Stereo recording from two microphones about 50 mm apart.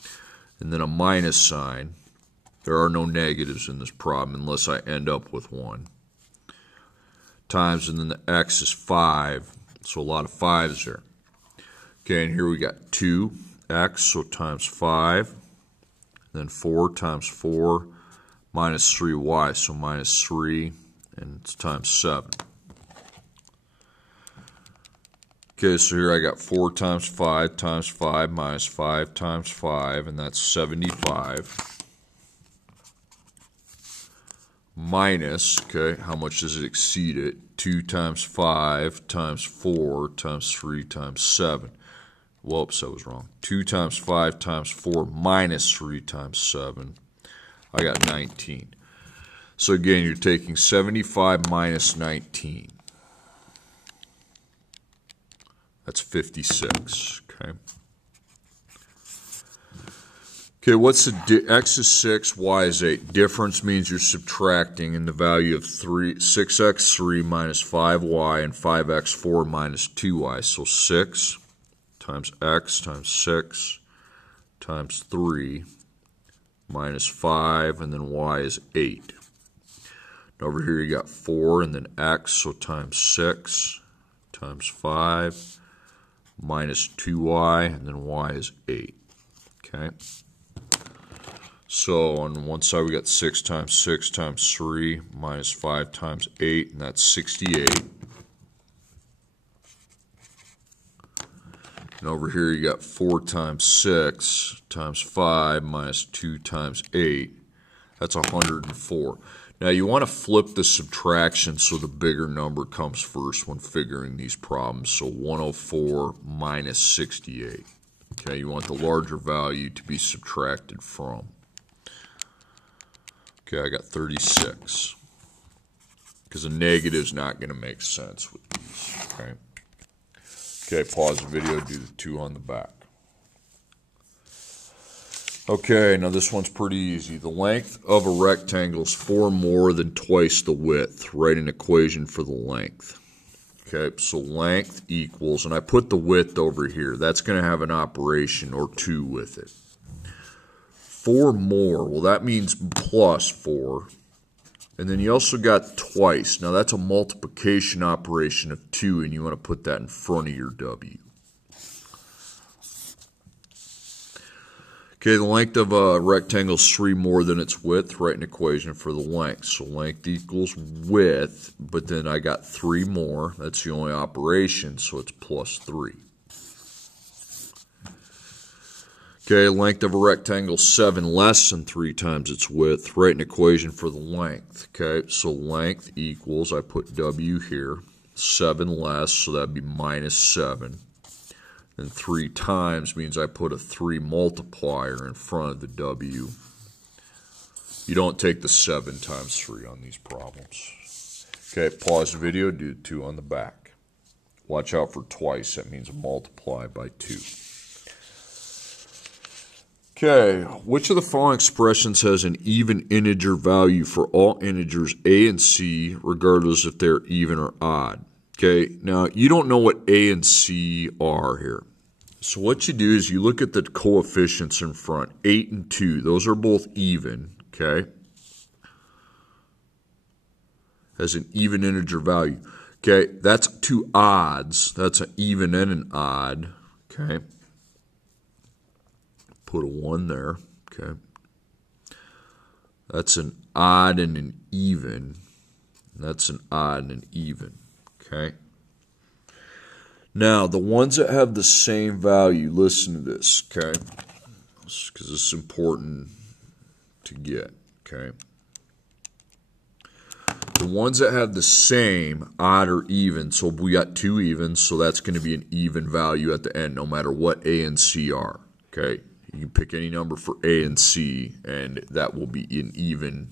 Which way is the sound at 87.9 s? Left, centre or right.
Left.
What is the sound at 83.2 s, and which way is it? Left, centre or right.
Speech, left.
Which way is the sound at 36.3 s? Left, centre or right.
Centre.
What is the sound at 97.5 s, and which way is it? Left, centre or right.
Speech, centre.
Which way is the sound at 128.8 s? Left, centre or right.
Left.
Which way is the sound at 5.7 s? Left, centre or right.
Left.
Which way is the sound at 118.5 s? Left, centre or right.
Centre.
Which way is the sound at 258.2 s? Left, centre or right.
Left.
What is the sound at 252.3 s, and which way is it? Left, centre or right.
Speech, left.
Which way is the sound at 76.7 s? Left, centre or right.
Left.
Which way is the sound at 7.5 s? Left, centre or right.
Left.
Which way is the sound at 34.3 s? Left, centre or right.
Left.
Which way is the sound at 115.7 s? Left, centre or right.
Left.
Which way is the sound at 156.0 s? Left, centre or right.
Left.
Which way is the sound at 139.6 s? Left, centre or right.
Centre.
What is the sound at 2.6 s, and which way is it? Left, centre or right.
Speech, left.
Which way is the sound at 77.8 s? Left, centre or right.
Left.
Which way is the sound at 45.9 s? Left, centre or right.
Left.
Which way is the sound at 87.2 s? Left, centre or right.
Left.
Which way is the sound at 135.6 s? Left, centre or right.
Right.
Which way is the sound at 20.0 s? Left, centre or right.
Left.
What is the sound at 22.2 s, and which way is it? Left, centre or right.
Computer keyboard, left.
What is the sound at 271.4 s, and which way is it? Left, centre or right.
Speech, left.